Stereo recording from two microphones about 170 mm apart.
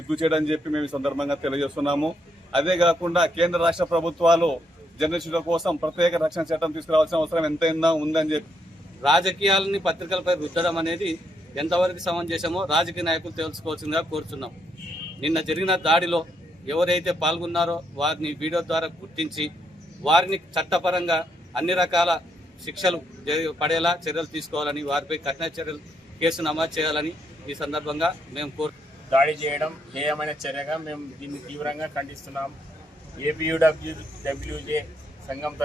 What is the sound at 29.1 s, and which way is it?
A man's voice, centre (ahead or behind).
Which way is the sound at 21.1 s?
30° right (ahead or behind).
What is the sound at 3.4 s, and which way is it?
Speech, centre (ahead or behind).